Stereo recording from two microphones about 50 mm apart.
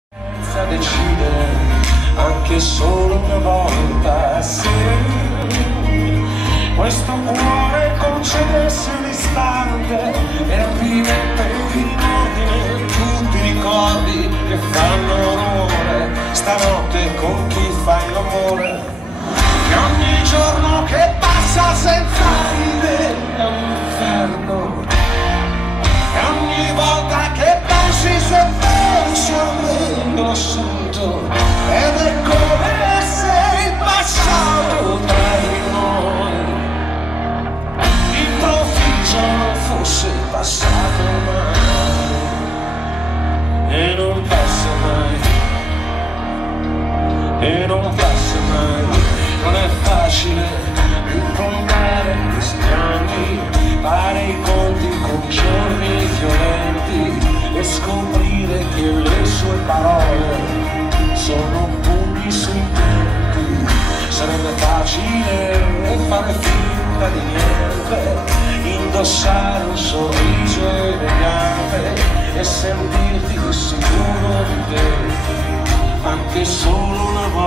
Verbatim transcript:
Anche solo una volta, se questo cuore concedesse un istante e rivette in ordine tutti i ricordi che fanno rumore stanotte con chi fai l'amore, che ogni giorno che passa senza ridere è un inferno, e ogni volta che pensi se pensi a me lo sento, ed è come se il passato tra di noi improvviso non fosse passato mai e non passa mai e non passa mai. Non è facile incontrare questi anni, fare i conti con giorni violenti e scoprire che le sue parole sono pugni sui denti. Sarebbe facile fare finta di niente, indossare un sorriso elegante e sentirti sicuro di te, anche solo una volta.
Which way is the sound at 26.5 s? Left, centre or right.
Centre.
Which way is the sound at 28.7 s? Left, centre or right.
Centre.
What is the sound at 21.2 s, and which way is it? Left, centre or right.
Music, centre.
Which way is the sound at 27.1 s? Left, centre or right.
Centre.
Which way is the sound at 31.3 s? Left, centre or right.
Centre.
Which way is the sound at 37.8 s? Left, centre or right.
Centre.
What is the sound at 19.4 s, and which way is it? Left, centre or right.
Music, centre.